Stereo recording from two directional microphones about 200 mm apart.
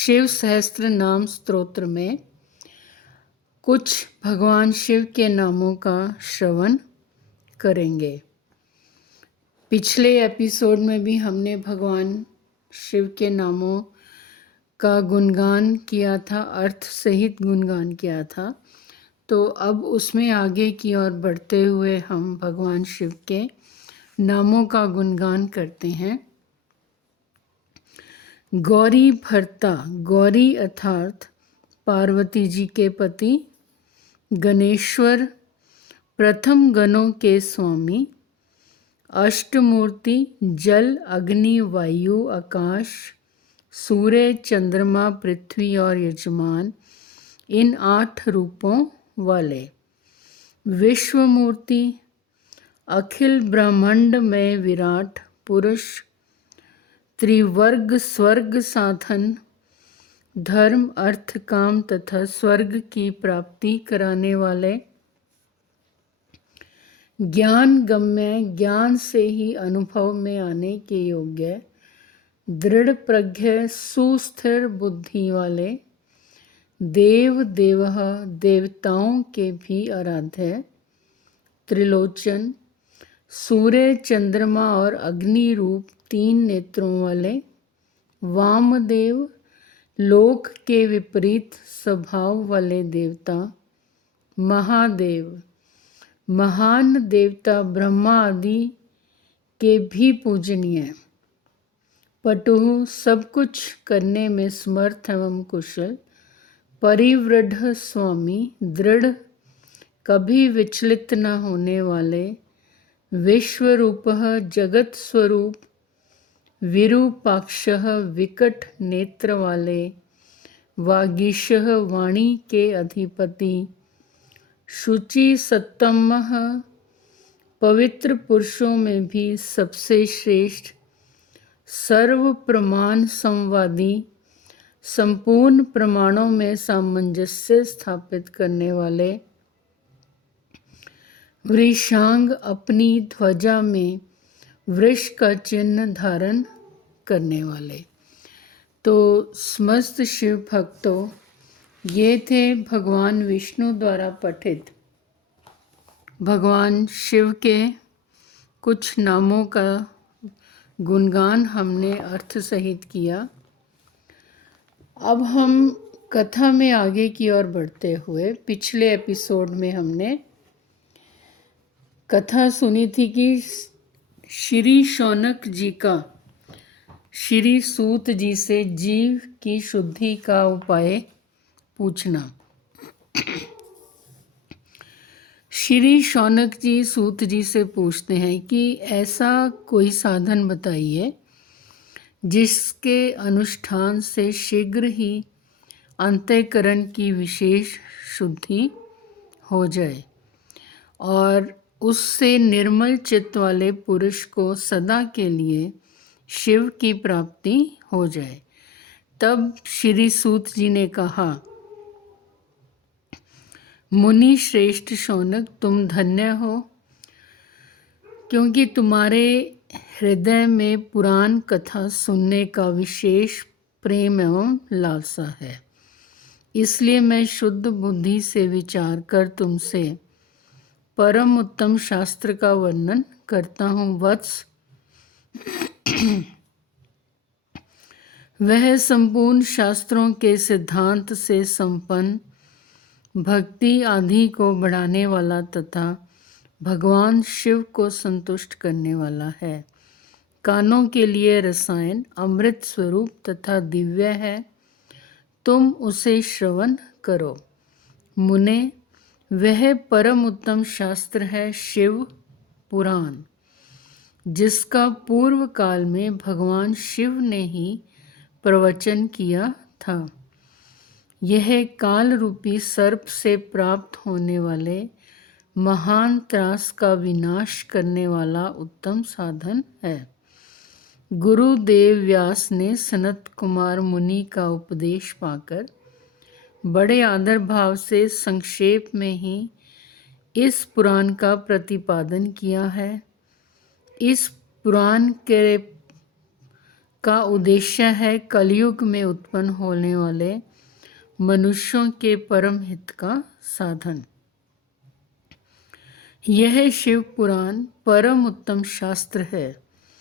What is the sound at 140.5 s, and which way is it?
Speech, 40° left (ahead or behind).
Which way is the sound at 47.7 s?
55° left (ahead or behind).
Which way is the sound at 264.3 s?
45° left (ahead or behind).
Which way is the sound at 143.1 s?
45° left (ahead or behind).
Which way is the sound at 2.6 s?
45° left (ahead or behind).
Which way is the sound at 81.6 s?
45° left (ahead or behind).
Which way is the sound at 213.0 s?
50° left (ahead or behind).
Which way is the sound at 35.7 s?
50° left (ahead or behind).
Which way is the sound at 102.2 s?
45° left (ahead or behind).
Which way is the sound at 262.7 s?
45° left (ahead or behind).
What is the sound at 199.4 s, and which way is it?
Speech, 50° left (ahead or behind).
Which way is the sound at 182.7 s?
50° left (ahead or behind).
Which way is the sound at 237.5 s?
45° left (ahead or behind).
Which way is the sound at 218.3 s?
45° left (ahead or behind).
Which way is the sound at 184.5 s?
45° left (ahead or behind).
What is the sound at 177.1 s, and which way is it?
Speech, 60° left (ahead or behind).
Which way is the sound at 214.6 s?
50° left (ahead or behind).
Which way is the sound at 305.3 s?
50° left (ahead or behind).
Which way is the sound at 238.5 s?
50° left (ahead or behind).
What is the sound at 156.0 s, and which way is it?
Speech, 55° left (ahead or behind).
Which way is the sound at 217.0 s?
45° left (ahead or behind).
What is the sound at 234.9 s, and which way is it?
Throat clearing, 45° left (ahead or behind).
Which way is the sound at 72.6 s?
45° left (ahead or behind).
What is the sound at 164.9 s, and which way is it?
A woman's voice, 40° left (ahead or behind).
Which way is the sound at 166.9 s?
40° left (ahead or behind).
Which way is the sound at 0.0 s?
50° left (ahead or behind).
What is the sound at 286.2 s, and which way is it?
A woman's voice, 45° left (ahead or behind).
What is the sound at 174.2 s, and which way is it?
Speech, 55° left (ahead or behind).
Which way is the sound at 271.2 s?
50° left (ahead or behind).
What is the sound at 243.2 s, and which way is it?
Speech, 50° left (ahead or behind).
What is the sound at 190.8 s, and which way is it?
Speech, 50° left (ahead or behind).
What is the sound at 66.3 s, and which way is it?
Speech, 45° left (ahead or behind).